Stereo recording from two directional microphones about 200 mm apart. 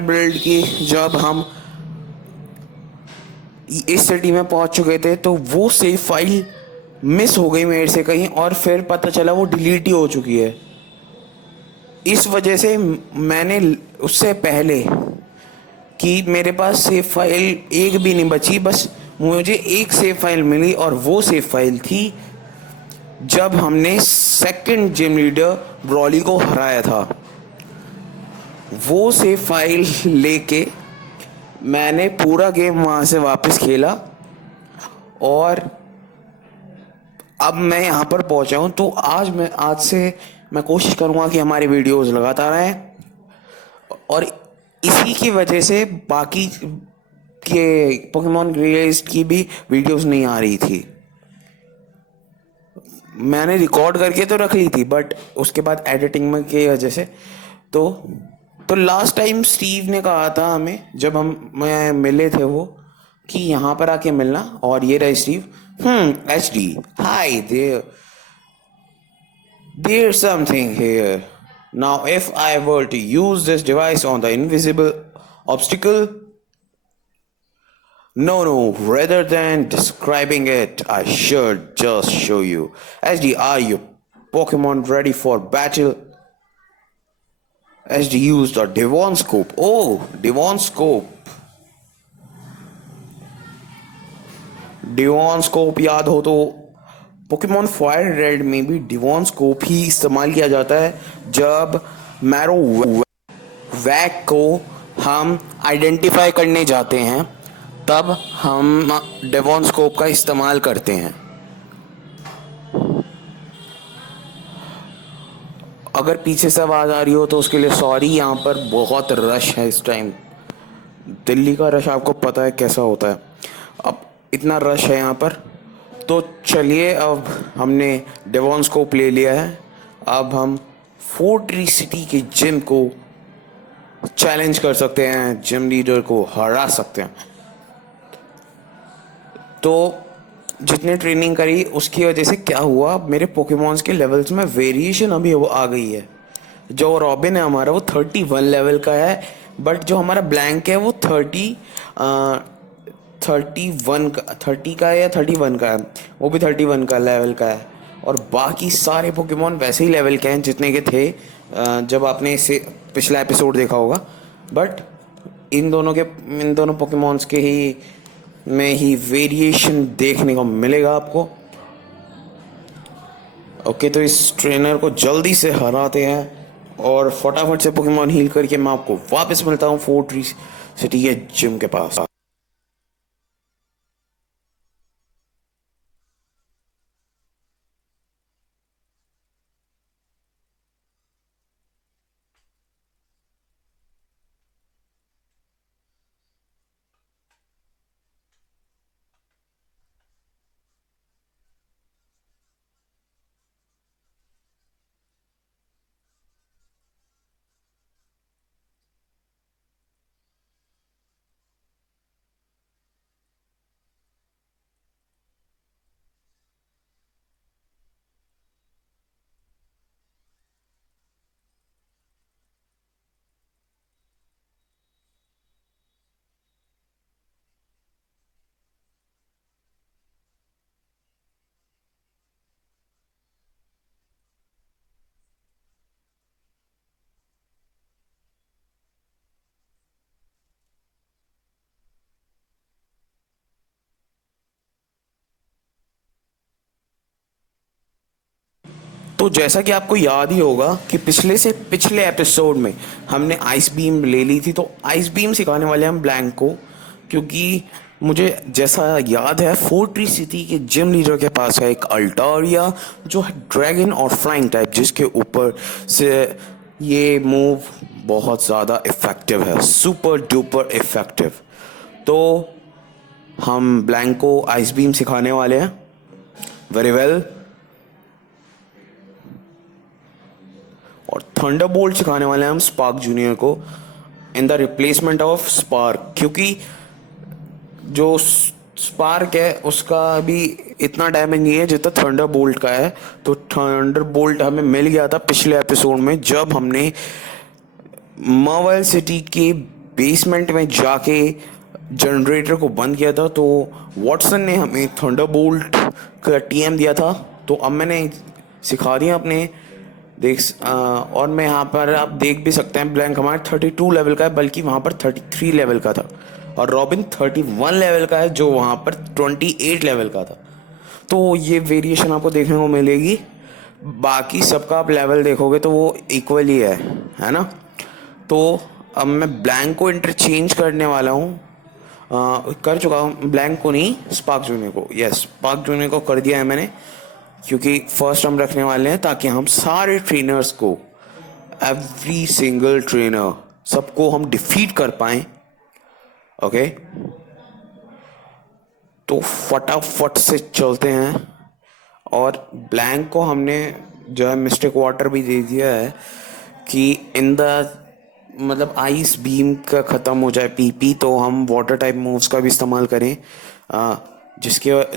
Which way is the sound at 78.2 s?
45° right (ahead or behind).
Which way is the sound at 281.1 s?
40° right (ahead or behind).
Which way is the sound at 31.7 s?
40° right (ahead or behind).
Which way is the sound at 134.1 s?
40° right (ahead or behind).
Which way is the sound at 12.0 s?
45° right (ahead or behind).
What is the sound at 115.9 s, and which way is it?
Speech, 50° right (ahead or behind).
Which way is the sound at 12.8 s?
30° right (ahead or behind).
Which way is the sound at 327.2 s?
45° right (ahead or behind).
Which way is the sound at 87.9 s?
40° right (ahead or behind).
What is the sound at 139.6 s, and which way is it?
Speech, 40° right (ahead or behind).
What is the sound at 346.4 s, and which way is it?
Speech, 40° right (ahead or behind).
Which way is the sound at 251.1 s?
45° right (ahead or behind).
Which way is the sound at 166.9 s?
20° right (ahead or behind).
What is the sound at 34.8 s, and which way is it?
Music, 40° right (ahead or behind).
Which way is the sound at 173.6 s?
30° right (ahead or behind).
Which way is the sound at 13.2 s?
40° right (ahead or behind).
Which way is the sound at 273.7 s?
45° right (ahead or behind).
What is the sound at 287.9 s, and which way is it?
Speech, 40° right (ahead or behind).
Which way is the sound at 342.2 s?
35° right (ahead or behind).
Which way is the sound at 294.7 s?
45° right (ahead or behind).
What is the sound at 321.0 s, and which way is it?
Speech, 45° right (ahead or behind).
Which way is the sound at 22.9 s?
40° right (ahead or behind).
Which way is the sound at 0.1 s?
45° right (ahead or behind).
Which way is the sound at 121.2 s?
50° right (ahead or behind).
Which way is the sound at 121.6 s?
35° right (ahead or behind).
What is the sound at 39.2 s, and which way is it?
Speech, 35° right (ahead or behind).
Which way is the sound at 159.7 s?
40° right (ahead or behind).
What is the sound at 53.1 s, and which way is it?
Speech, 40° right (ahead or behind).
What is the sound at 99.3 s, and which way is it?
A man's voice, 40° right (ahead or behind).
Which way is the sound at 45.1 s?
40° right (ahead or behind).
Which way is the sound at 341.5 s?
40° right (ahead or behind).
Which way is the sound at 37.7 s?
45° right (ahead or behind).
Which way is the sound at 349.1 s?
40° right (ahead or behind).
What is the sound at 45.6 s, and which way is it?
Speech, 40° right (ahead or behind).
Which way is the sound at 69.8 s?
40° right (ahead or behind).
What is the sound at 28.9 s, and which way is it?
Speech, 40° right (ahead or behind).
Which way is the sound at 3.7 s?
45° right (ahead or behind).